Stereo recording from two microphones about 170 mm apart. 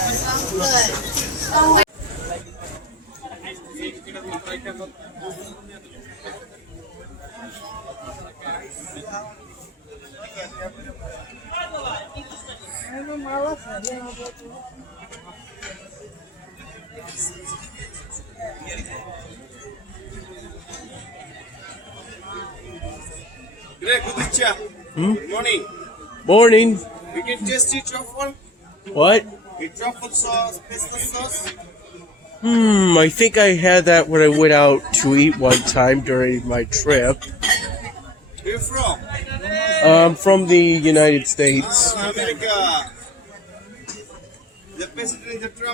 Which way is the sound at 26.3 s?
30° left (ahead or behind).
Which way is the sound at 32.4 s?
25° left (ahead or behind).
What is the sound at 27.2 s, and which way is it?
Speech, 75° left (ahead or behind).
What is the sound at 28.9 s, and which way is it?
Speech, 30° left (ahead or behind).